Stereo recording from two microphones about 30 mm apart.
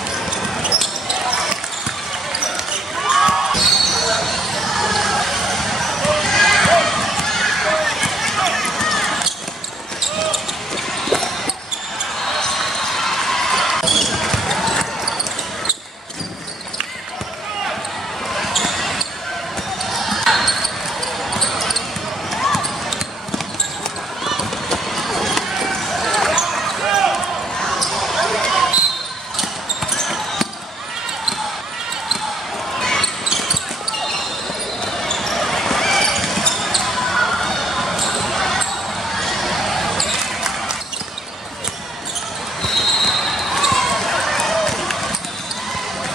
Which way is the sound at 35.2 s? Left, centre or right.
Centre.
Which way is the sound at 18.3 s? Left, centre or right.
Centre.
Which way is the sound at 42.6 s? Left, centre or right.
Centre.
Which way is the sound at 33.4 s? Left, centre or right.
Centre.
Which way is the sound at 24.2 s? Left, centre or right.
Centre.